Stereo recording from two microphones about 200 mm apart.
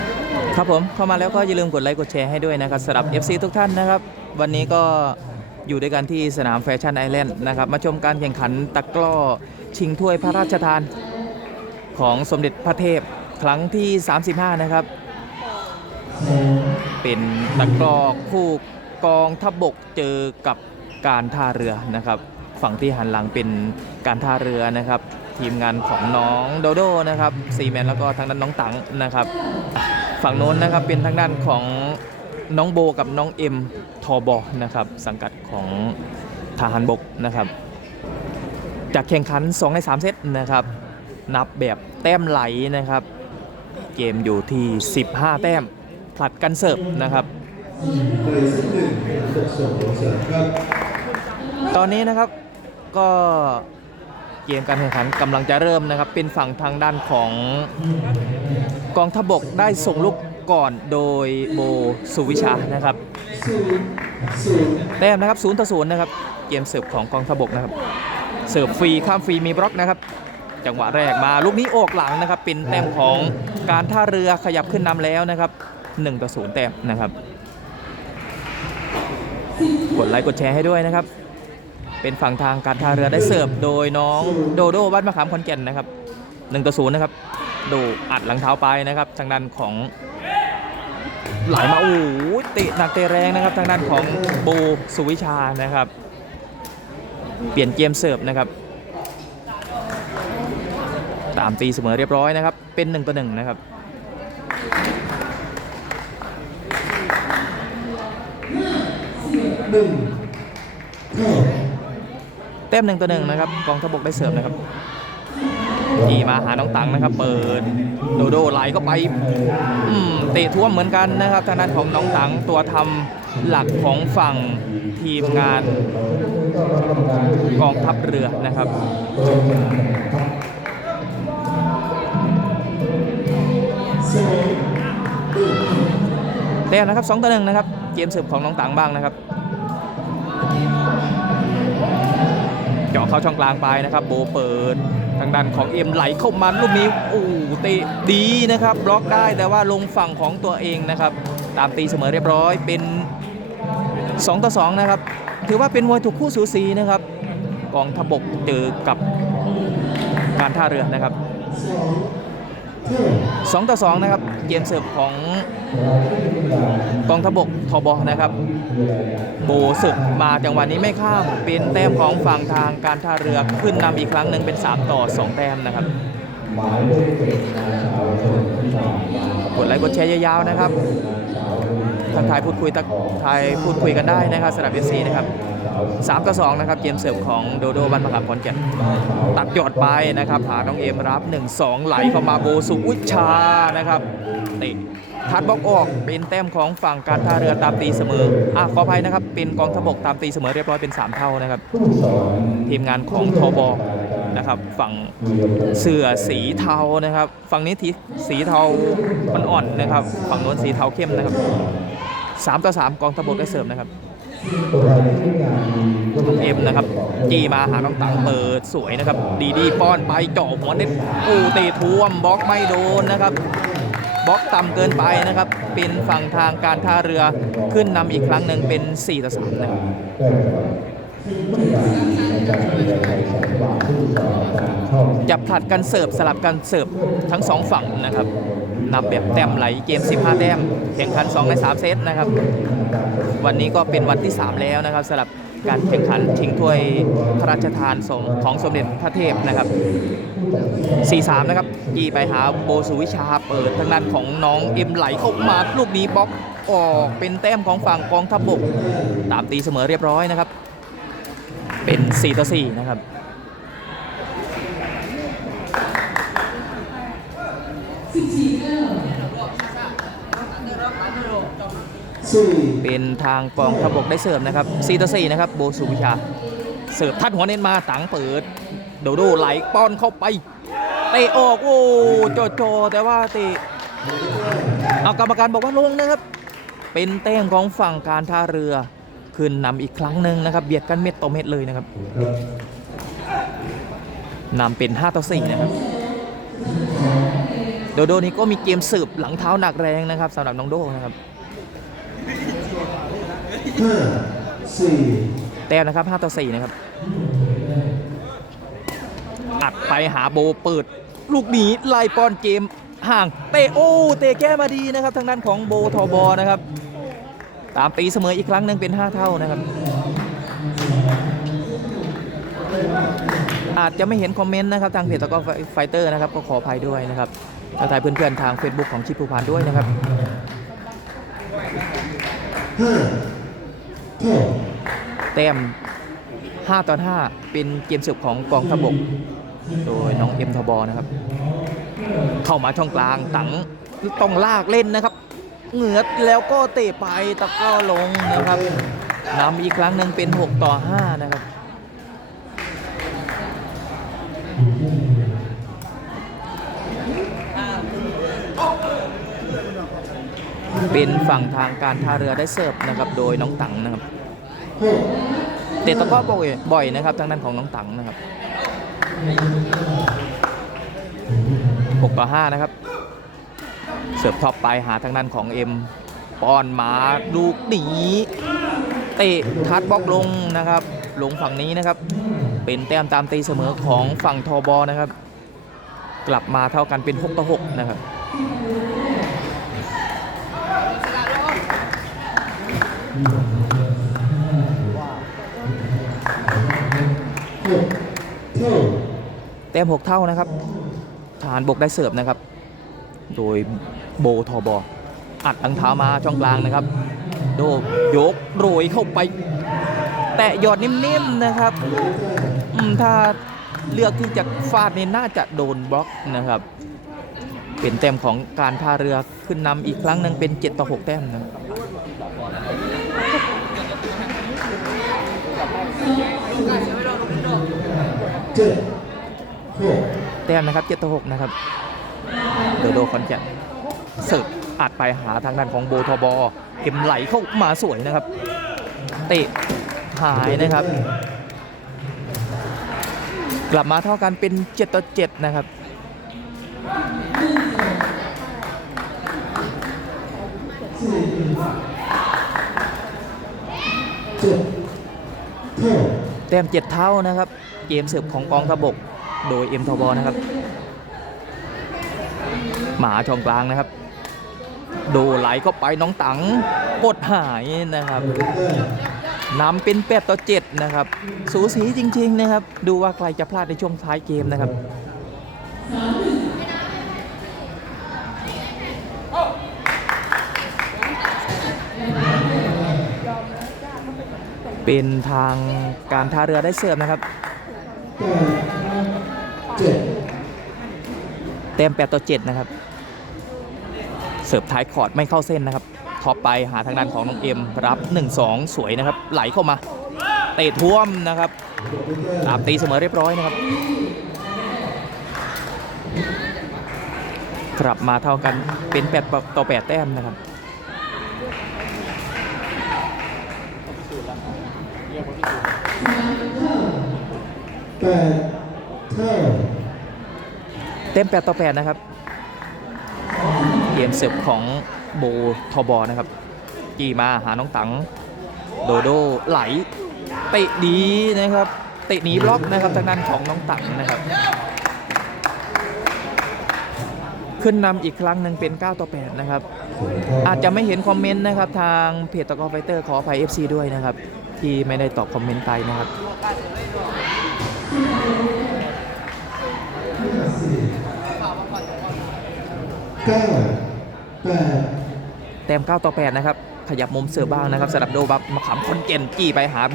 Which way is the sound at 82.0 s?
45° right (ahead or behind).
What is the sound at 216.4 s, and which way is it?
Speech, 45° right (ahead or behind).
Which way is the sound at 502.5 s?
45° right (ahead or behind).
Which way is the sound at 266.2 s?
Centre (ahead or behind).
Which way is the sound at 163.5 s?
45° right (ahead or behind).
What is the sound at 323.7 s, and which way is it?
Speech, 45° right (ahead or behind).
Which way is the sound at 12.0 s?
50° right (ahead or behind).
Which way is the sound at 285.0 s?
45° right (ahead or behind).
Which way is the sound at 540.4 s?
45° right (ahead or behind).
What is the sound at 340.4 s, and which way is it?
Speech, 45° right (ahead or behind).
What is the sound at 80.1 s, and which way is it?
Speech, 45° right (ahead or behind).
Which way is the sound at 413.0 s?
40° right (ahead or behind).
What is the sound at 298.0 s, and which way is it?
Speech, 45° right (ahead or behind).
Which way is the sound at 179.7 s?
45° right (ahead or behind).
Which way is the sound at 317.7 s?
45° right (ahead or behind).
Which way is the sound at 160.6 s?
45° right (ahead or behind).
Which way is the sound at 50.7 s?
10° right (ahead or behind).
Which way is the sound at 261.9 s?
50° right (ahead or behind).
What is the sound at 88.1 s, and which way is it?
Speech, 45° right (ahead or behind).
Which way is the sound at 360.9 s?
45° right (ahead or behind).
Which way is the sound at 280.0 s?
45° right (ahead or behind).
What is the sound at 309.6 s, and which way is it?
Speech, 45° right (ahead or behind).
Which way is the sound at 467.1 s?
45° right (ahead or behind).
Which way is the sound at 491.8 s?
45° right (ahead or behind).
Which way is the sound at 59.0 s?
45° right (ahead or behind).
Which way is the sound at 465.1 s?
45° right (ahead or behind).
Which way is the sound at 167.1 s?
45° right (ahead or behind).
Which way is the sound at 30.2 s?
45° right (ahead or behind).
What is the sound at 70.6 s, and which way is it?
Speech, 45° right (ahead or behind).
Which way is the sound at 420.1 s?
45° right (ahead or behind).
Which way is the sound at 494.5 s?
40° right (ahead or behind).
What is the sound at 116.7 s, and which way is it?
Speech, 45° right (ahead or behind).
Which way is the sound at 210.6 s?
45° right (ahead or behind).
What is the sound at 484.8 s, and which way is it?
Speech, 45° right (ahead or behind).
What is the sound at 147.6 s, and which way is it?
Speech, 45° right (ahead or behind).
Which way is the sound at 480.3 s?
5° left (ahead or behind).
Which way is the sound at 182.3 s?
40° right (ahead or behind).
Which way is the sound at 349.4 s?
45° right (ahead or behind).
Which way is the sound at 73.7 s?
45° right (ahead or behind).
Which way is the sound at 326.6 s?
45° right (ahead or behind).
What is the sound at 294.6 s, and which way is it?
Speech, 50° right (ahead or behind).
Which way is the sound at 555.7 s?
45° right (ahead or behind).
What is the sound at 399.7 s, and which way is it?
A man's voice, 45° right (ahead or behind).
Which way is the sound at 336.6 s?
45° right (ahead or behind).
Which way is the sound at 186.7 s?
45° right (ahead or behind).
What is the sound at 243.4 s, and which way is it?
Speech, 45° right (ahead or behind).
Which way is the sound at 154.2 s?
45° right (ahead or behind).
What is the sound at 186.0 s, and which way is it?
Speech, 45° right (ahead or behind).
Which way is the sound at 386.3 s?
45° right (ahead or behind).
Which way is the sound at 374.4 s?
40° right (ahead or behind).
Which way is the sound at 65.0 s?
45° right (ahead or behind).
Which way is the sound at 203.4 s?
55° right (ahead or behind).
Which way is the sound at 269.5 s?
55° right (ahead or behind).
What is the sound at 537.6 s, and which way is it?
Speech, 45° right (ahead or behind).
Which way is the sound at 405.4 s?
40° right (ahead or behind).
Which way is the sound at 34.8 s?
45° right (ahead or behind).